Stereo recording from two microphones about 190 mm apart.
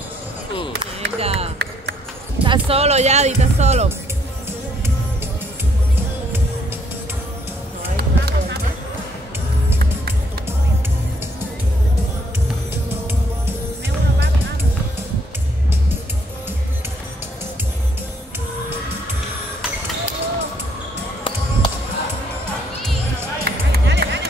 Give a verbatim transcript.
Mierda. Estás solo, Yadi, estás solo.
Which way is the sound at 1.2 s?
30° right (ahead or behind).